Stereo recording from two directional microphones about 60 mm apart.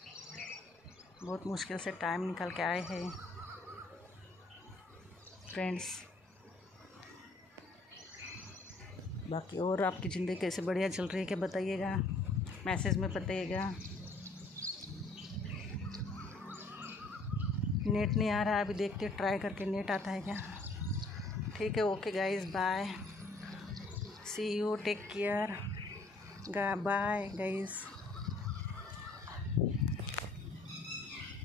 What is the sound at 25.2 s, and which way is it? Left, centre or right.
Speech, right.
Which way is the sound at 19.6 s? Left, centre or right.
Centre.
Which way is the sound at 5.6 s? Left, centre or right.
Centre.